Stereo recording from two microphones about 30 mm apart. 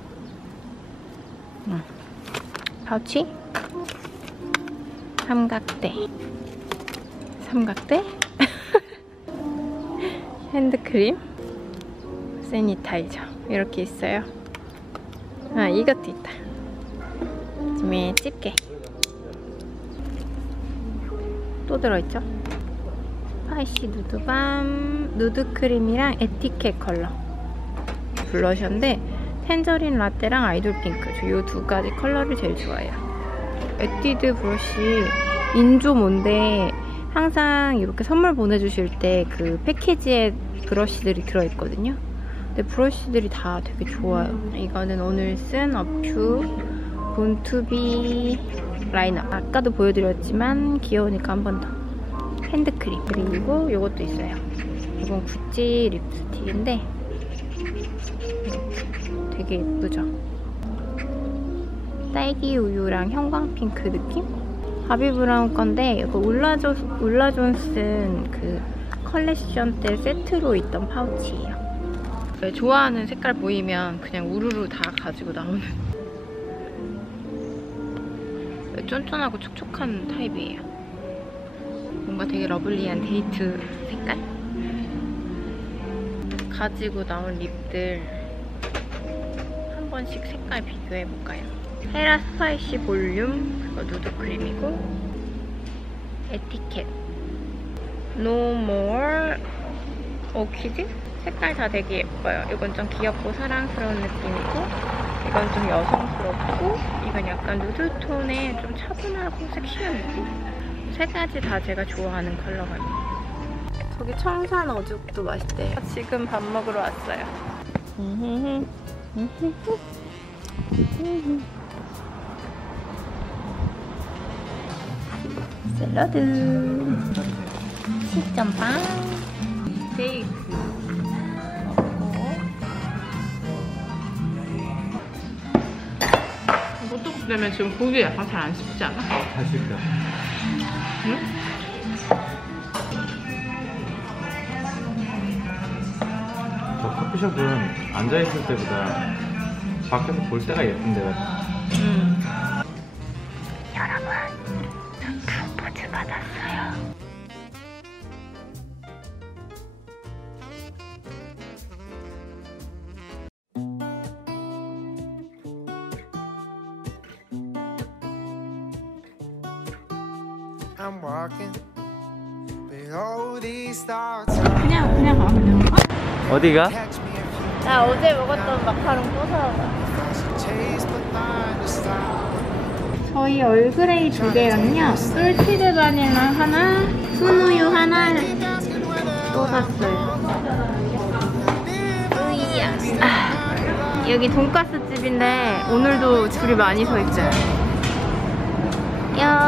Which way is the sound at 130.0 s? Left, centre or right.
Left.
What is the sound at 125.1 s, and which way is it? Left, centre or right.
Music, centre.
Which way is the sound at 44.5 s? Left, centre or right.
Left.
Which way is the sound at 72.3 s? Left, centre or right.
Centre.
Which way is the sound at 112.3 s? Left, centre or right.
Centre.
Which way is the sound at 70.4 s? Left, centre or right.
Left.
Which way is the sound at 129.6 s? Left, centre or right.
Centre.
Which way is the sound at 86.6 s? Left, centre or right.
Centre.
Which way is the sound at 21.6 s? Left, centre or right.
Left.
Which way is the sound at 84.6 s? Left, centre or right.
Centre.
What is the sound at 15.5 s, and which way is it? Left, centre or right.
Music, centre.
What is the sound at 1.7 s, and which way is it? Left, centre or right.
Speech, right.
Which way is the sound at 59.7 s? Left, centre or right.
Left.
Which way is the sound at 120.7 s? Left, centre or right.
Centre.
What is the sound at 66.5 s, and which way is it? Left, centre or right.
Speech, left.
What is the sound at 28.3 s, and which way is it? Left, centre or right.
A woman's voice, left.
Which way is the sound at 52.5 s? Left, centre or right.
Left.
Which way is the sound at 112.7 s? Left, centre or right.
Centre.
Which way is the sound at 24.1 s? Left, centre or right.
Left.